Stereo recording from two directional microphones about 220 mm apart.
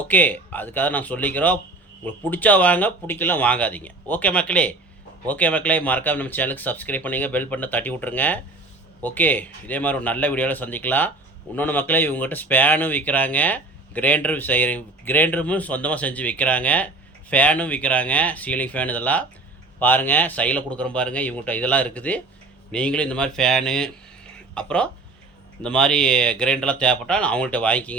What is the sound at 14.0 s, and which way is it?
Speech, 5° left (ahead or behind).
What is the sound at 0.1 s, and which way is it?
Speech, 10° left (ahead or behind).